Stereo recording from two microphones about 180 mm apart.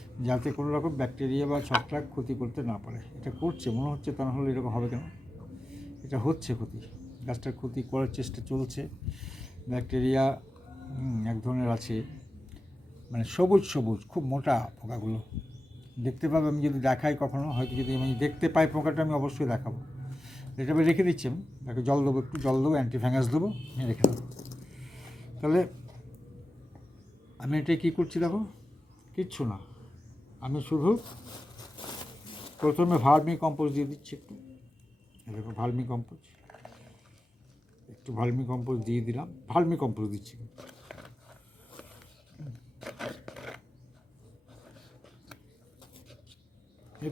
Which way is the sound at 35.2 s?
5° right (ahead or behind).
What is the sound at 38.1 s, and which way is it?
A man's voice, 5° right (ahead or behind).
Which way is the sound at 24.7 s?
Centre (ahead or behind).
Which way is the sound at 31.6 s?
25° left (ahead or behind).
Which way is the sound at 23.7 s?
5° left (ahead or behind).